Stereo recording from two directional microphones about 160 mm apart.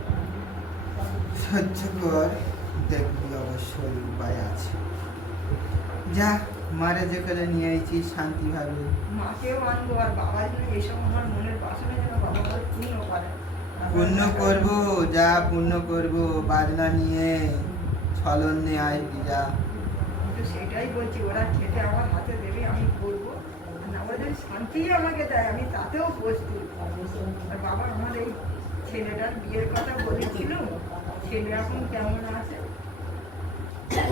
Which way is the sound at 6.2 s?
20° left (ahead or behind).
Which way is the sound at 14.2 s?
20° left (ahead or behind).